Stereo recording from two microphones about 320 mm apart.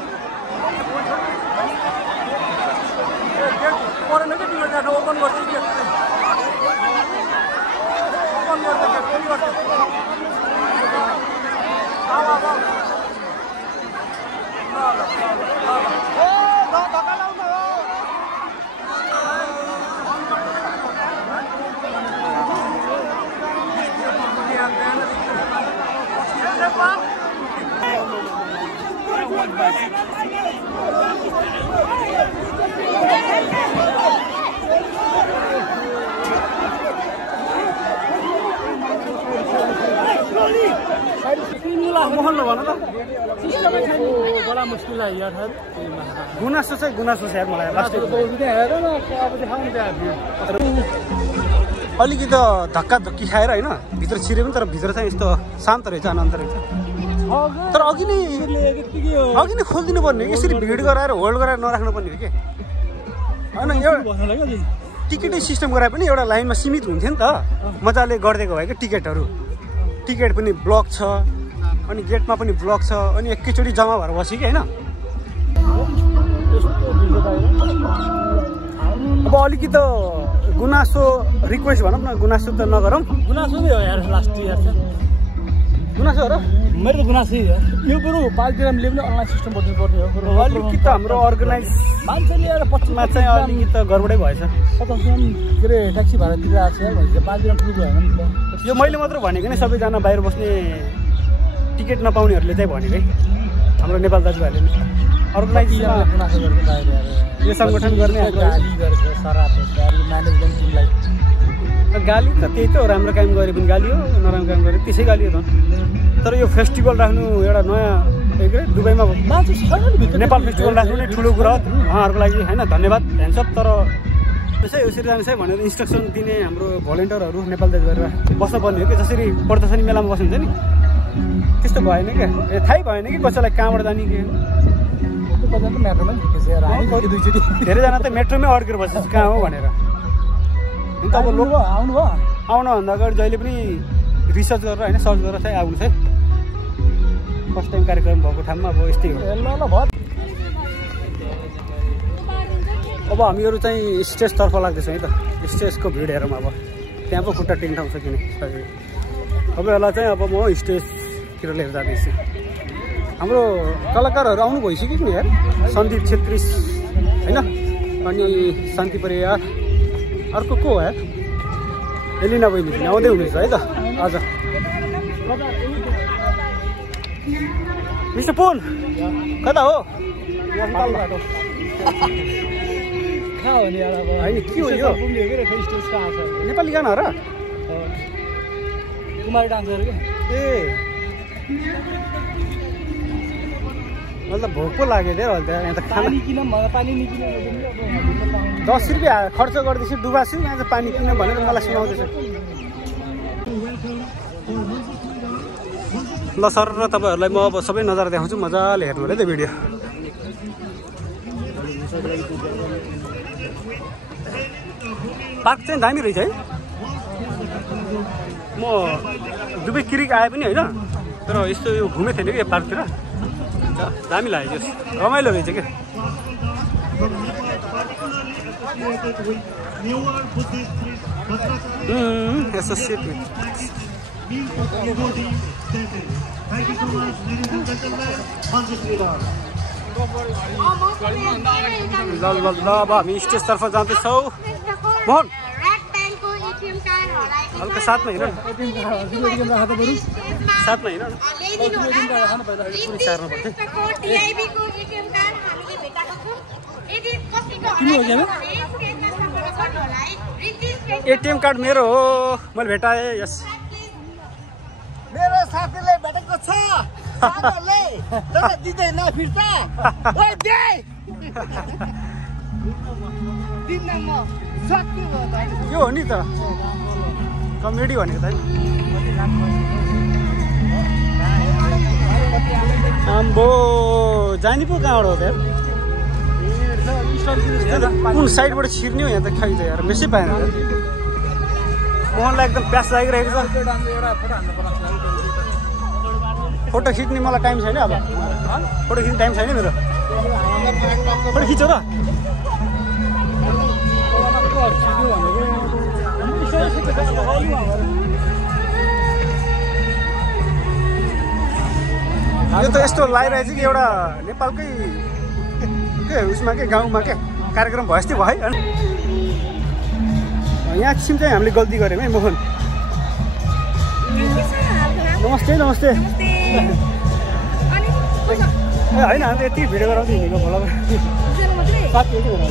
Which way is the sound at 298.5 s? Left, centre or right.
Centre.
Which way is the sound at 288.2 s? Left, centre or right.
Centre.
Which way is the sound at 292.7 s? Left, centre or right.
Centre.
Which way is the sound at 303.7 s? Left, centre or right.
Centre.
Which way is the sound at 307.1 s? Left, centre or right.
Centre.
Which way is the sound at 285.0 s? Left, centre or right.
Right.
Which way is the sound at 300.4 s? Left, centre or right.
Right.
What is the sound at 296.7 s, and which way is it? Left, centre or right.
Speech, centre.